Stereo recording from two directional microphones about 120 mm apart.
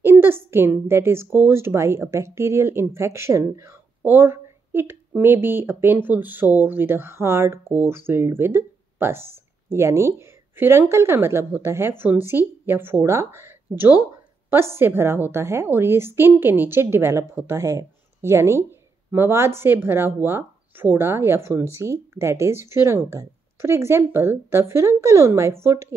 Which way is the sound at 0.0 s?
20° right (ahead or behind).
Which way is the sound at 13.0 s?
20° right (ahead or behind).